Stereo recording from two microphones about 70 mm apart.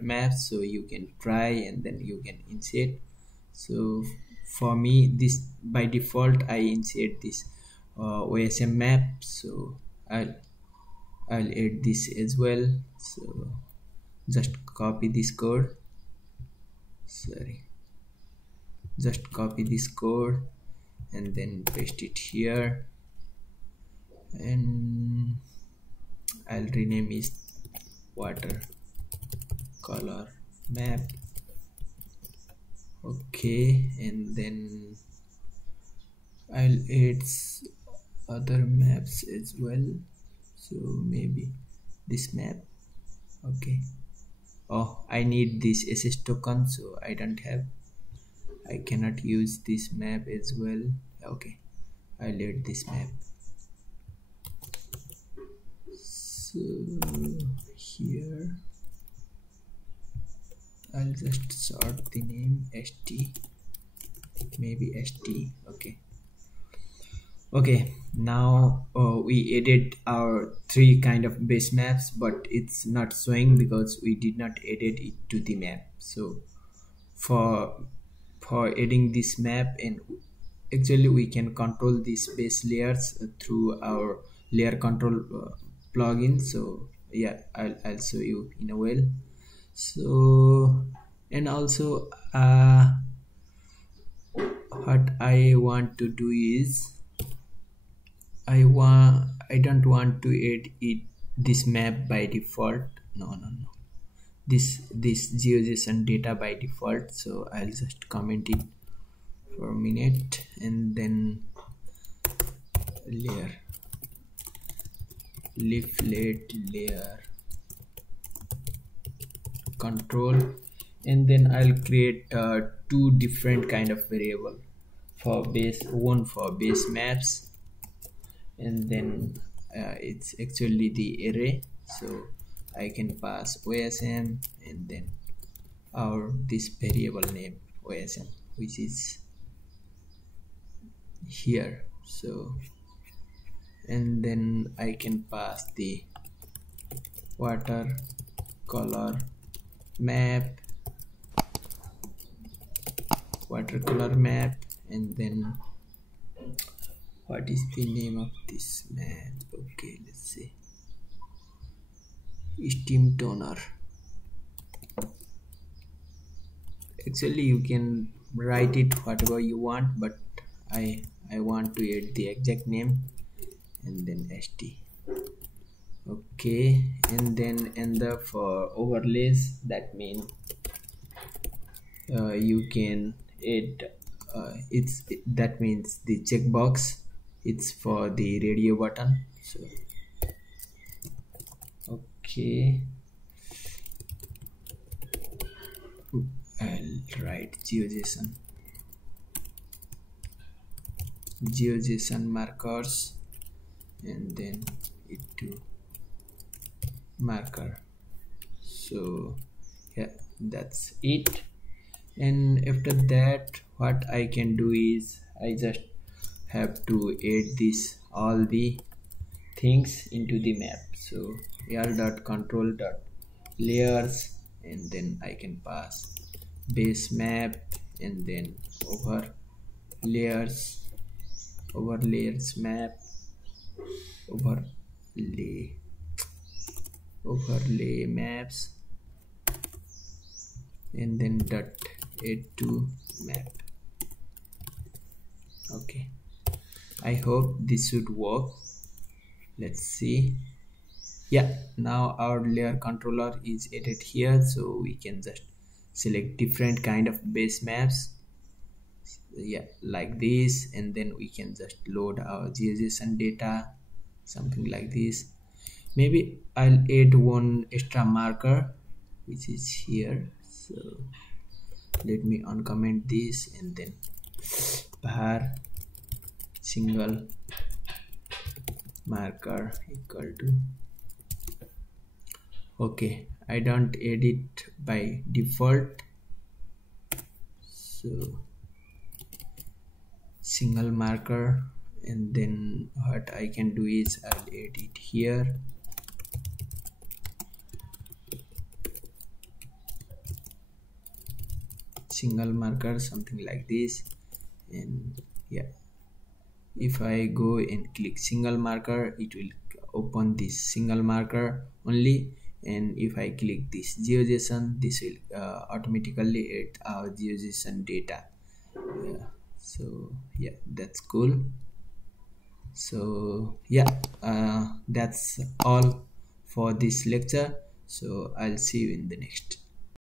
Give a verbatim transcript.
map, so you can try and then you can insert. So for me, this by default I insert this uh, O S M map, so I'll I'll add this as well. So just copy this code, sorry just copy this code and then paste it here, and I'll rename it water color map. Okay, and then I'll add other maps as well, so maybe this map. Okay, oh, I need this S S token, so I don't have, I cannot use this map as well. Okay, I'll add this map. So here I'll just sort the name S T, maybe S T. Okay, okay, now uh, we added our three kind of base maps, but it's not showing because we did not edit it to the map. So for for adding this map, and actually we can control these base layers through our layer control uh, plugin. So yeah, I'll, I'll show you in a while. So, and also uh, what I want to do is I want I don't want to add it this map by default. No, no, no. This this GeoJSON data by default. So I'll just comment it for a minute, and then layer leaflet layer control, and then I'll create uh, two different kind of variable for base, one for base maps, and then uh, it's actually the array. So I can pass O S M and then our this variable name O S M, which is here. So and then I can pass the water color map watercolor map, and then what is the name of this map? Okay, let's see, steam toner. Actually, you can write it whatever you want, but I I want to add the exact name and then st. Okay, and then and the for overlays, that means uh, you can add uh, it's that means the checkbox, it's for the radio button. So okay, I'll write GeoJSON GeoJSON markers and then it to marker. So yeah, that's it. And after that, what I can do is I just have to add this all the things into the map. So air dot control dot layers, and then I can pass base map and then over layers over layers map overlay overlay maps and then dot add to map. Okay, I hope this should work. Let's see. Yeah, now our layer controller is added here, so we can just select different kind of base maps, yeah, like this, and then we can just load our GeoJSON data, something like this. Maybe I'll add one extra marker which is here, so let me uncomment this and then var single marker equal to, okay, I don't add it by default, so single marker, and then what I can do is I'll add it here. Single marker, something like this, and yeah, if I go and click single marker, it will open this single marker only, and if I click this GeoJSON, this will uh, automatically add our GeoJSON data. Yeah, so yeah, that's cool. So yeah, uh, that's all for this lecture, so I'll see you in the next.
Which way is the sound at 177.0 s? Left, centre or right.
Right.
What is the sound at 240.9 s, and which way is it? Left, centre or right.
Speech, centre.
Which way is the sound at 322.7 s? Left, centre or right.
Centre.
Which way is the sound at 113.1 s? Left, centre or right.
Centre.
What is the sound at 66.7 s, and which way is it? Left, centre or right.
Speech, centre.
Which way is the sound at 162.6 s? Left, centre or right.
Centre.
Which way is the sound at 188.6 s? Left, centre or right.
Centre.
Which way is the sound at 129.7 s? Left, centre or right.
Centre.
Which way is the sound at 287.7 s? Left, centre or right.
Centre.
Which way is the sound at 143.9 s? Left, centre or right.
Centre.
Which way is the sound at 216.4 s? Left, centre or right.
Centre.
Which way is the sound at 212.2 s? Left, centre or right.
Centre.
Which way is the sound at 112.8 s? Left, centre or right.
Centre.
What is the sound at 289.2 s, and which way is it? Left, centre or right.
Scissors, centre.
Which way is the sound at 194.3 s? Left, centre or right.
Centre.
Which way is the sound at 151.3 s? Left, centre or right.
Centre.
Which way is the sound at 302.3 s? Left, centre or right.
Centre.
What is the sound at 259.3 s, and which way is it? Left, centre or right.
Speech, centre.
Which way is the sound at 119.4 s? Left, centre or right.
Centre.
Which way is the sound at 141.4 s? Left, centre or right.
Centre.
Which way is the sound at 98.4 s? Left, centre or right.
Centre.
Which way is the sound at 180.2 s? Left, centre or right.
Centre.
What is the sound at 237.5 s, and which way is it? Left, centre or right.
Speech, centre.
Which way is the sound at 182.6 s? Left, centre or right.
Centre.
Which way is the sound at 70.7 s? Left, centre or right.
Centre.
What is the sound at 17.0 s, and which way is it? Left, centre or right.
Speech, centre.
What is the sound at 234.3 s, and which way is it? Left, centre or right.
Speech, centre.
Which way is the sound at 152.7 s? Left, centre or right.
Centre.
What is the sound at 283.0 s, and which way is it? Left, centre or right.
Speech, centre.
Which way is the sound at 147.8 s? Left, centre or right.
Centre.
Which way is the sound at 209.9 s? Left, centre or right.
Centre.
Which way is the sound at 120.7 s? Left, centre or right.
Centre.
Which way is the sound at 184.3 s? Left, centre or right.
Centre.